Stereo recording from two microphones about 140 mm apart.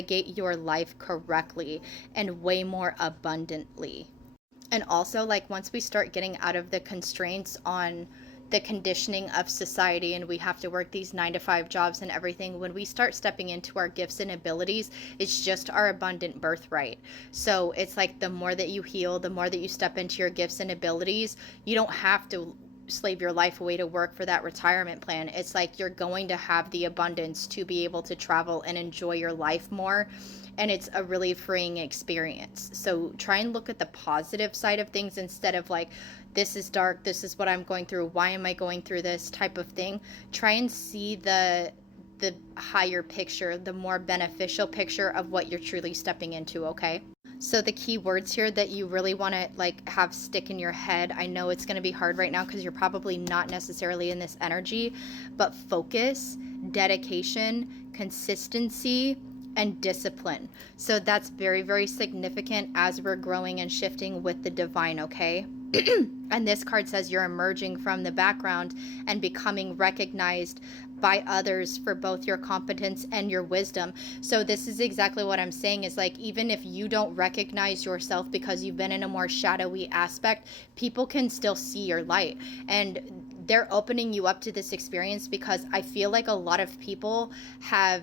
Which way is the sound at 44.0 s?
25° right (ahead or behind).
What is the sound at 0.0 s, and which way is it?
A woman's voice, 25° right (ahead or behind).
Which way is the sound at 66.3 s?
20° right (ahead or behind).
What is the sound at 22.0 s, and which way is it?
A woman's voice, 25° right (ahead or behind).